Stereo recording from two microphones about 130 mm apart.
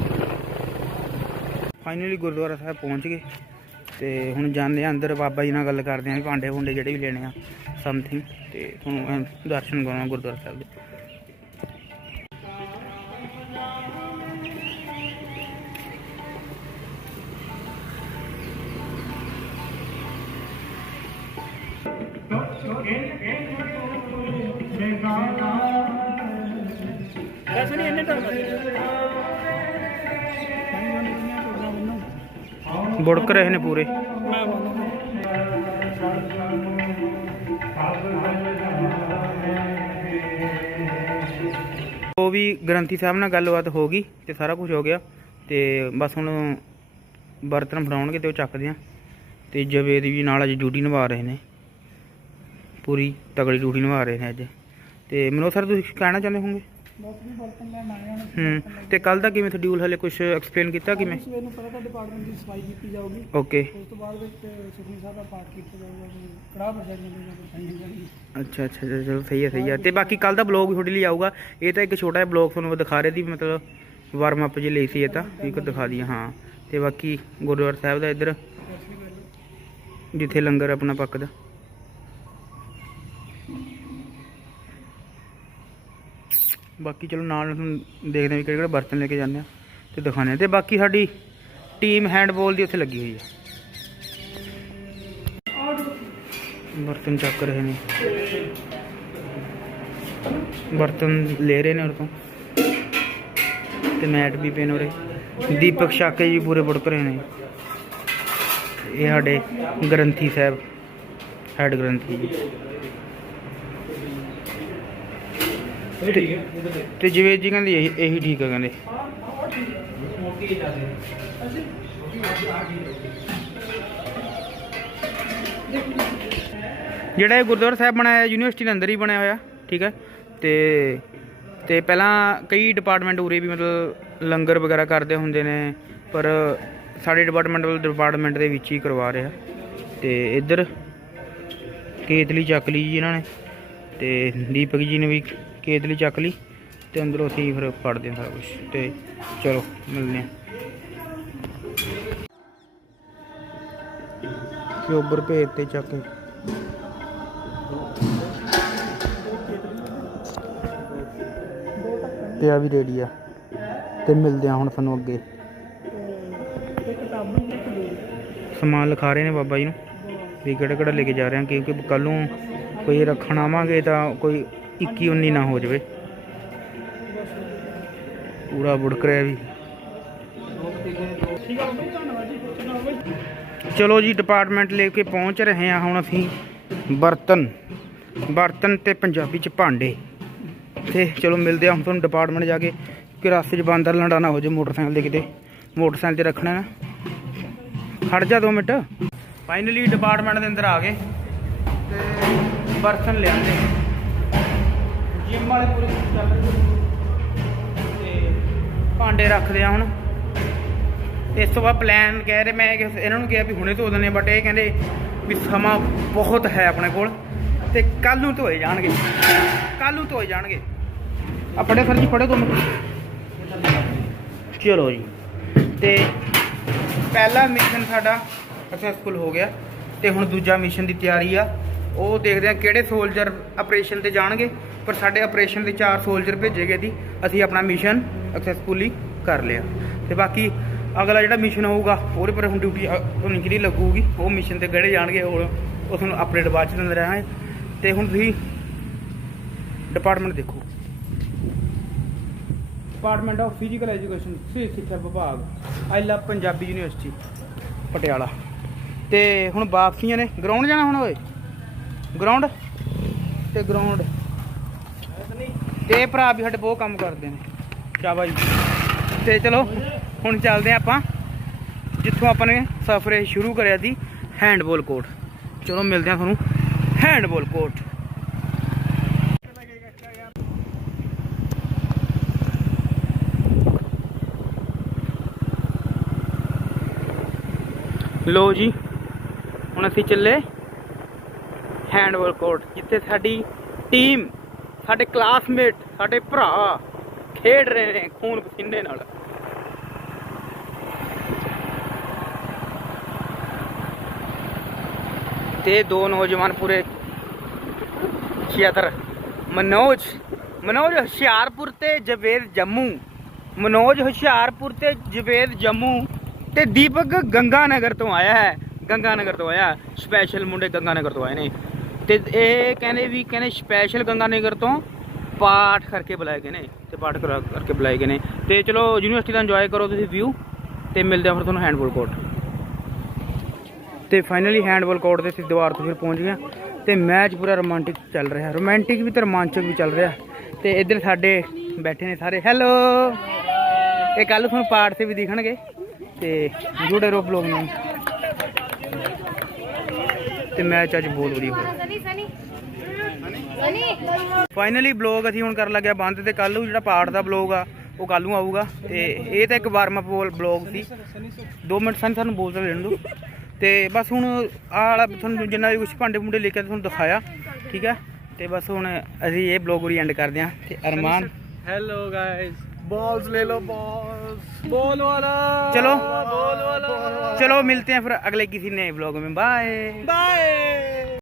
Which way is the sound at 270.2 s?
10° left (ahead or behind).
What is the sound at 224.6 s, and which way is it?
Speech, 20° left (ahead or behind).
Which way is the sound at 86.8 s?
10° left (ahead or behind).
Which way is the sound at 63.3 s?
10° left (ahead or behind).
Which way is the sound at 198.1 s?
10° left (ahead or behind).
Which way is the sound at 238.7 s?
15° left (ahead or behind).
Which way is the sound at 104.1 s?
20° left (ahead or behind).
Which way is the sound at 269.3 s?
20° left (ahead or behind).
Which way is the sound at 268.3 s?
20° left (ahead or behind).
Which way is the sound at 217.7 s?
20° left (ahead or behind).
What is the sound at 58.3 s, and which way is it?
A man's voice, 10° left (ahead or behind).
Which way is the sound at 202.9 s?
5° right (ahead or behind).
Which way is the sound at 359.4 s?
10° left (ahead or behind).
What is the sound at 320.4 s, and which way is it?
Speech, 30° left (ahead or behind).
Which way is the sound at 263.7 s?
65° right (ahead or behind).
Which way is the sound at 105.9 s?
10° left (ahead or behind).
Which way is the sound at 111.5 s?
10° left (ahead or behind).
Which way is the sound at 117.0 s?
20° left (ahead or behind).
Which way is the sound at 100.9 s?
15° left (ahead or behind).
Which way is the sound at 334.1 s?
10° left (ahead or behind).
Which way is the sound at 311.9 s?
20° left (ahead or behind).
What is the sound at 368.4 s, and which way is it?
A man's voice, 15° left (ahead or behind).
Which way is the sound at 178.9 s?
15° left (ahead or behind).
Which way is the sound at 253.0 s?
50° right (ahead or behind).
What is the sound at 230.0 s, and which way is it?
Speech, 5° left (ahead or behind).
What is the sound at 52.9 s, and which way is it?
A man's voice, 25° left (ahead or behind).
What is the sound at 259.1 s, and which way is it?
Speech, 25° left (ahead or behind).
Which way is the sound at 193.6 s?
5° left (ahead or behind).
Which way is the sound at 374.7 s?
45° right (ahead or behind).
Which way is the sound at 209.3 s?
15° left (ahead or behind).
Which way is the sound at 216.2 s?
15° left (ahead or behind).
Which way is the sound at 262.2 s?
15° left (ahead or behind).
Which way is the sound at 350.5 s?
20° left (ahead or behind).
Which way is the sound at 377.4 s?
15° left (ahead or behind).